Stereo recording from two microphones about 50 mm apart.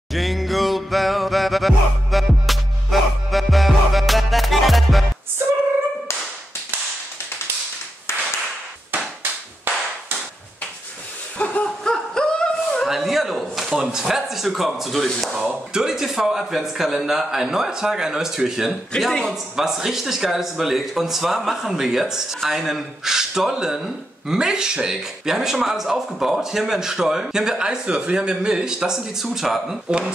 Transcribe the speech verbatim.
Jingle bell, bell, bell, bell, bell, bell, bell, bell. Hallihallo und herzlich willkommen zu Dulli T V. Dulli T V Adventskalender, ein neuer Tag, ein neues Türchen. Richtig. Wir haben uns was richtig Geiles überlegt und zwar machen wir jetzt einen Stollen Milchshake. Wir haben hier schon mal alles aufgebaut. Hier haben wir einen Stollen, hier haben wir Eiswürfel, hier haben wir Milch. Das sind die Zutaten. Und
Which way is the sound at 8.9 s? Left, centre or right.
Right.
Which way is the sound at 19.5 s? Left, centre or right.
Centre.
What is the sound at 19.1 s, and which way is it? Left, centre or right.
Speech, centre.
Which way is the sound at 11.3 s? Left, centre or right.
Left.